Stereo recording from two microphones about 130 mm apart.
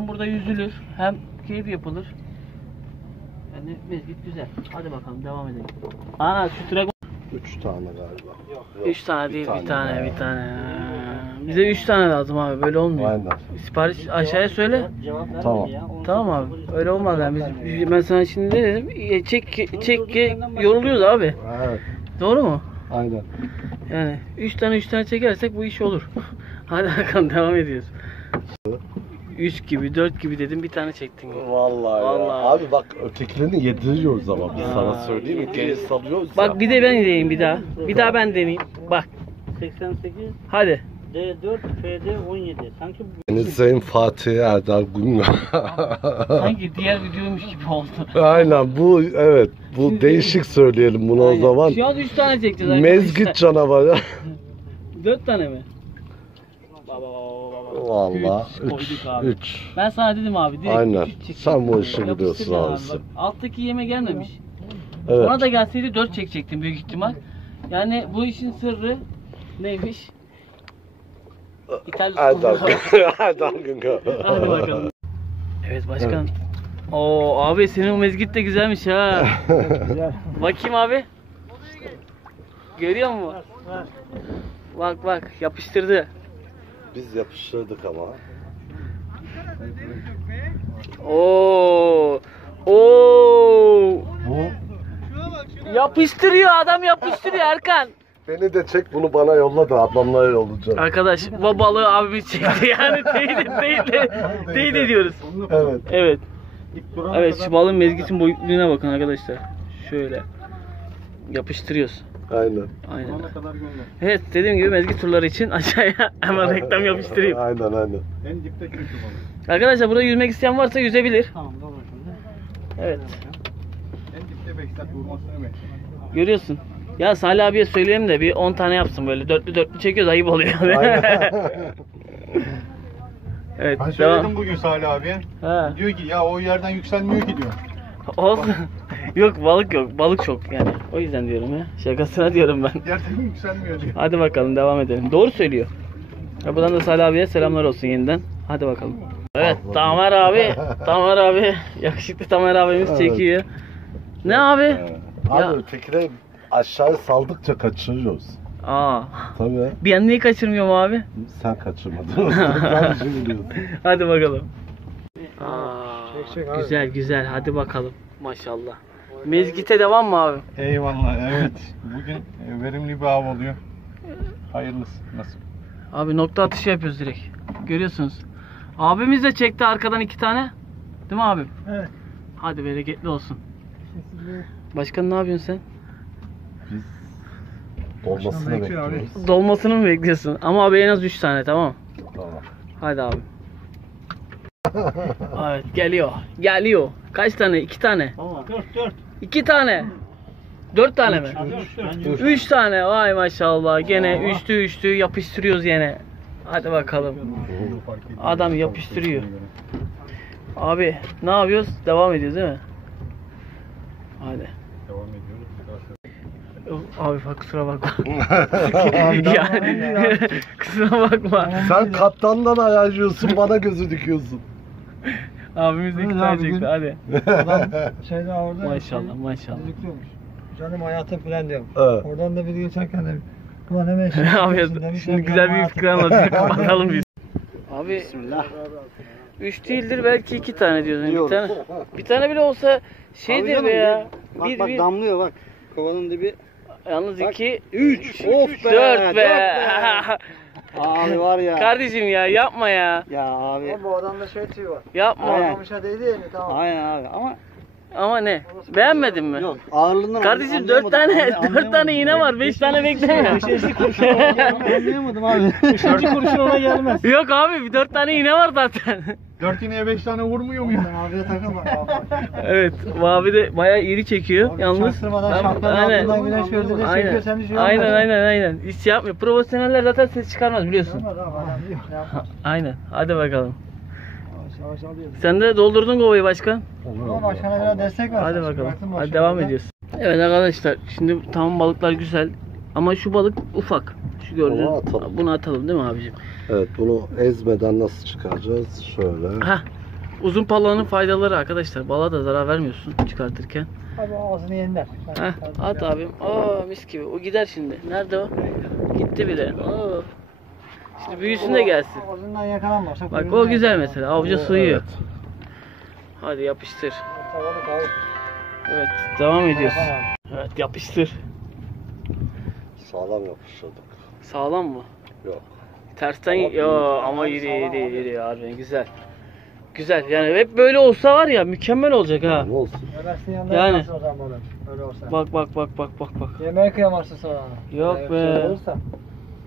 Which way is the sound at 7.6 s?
50° right (ahead or behind).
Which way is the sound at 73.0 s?
15° right (ahead or behind).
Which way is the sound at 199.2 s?
5° left (ahead or behind).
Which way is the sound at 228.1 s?
15° left (ahead or behind).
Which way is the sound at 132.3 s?
25° left (ahead or behind).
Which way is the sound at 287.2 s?
90° left.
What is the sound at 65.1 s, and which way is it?
Speech, centre (ahead or behind).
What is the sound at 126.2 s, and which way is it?
Speech, 5° left (ahead or behind).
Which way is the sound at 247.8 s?
90° left.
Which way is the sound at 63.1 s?
50° left (ahead or behind).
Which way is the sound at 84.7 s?
10° left (ahead or behind).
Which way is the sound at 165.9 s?
45° right (ahead or behind).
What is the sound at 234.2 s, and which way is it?
Speech, 5° left (ahead or behind).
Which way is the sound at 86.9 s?
65° right (ahead or behind).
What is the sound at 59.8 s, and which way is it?
Speech, 55° left (ahead or behind).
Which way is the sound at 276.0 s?
30° left (ahead or behind).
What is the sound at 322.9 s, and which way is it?
Speech, 75° right (ahead or behind).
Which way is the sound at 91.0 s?
5° left (ahead or behind).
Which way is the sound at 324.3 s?
Centre (ahead or behind).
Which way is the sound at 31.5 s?
75° right (ahead or behind).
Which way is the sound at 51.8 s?
55° left (ahead or behind).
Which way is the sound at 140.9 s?
50° left (ahead or behind).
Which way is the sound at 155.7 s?
90° right.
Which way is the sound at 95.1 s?
55° left (ahead or behind).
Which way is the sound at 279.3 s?
25° left (ahead or behind).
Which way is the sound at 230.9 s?
50° left (ahead or behind).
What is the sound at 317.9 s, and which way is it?
Music, 55° left (ahead or behind).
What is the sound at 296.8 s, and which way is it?
Speech, 25° right (ahead or behind).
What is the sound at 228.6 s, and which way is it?
Speech, centre (ahead or behind).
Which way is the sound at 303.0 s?
15° right (ahead or behind).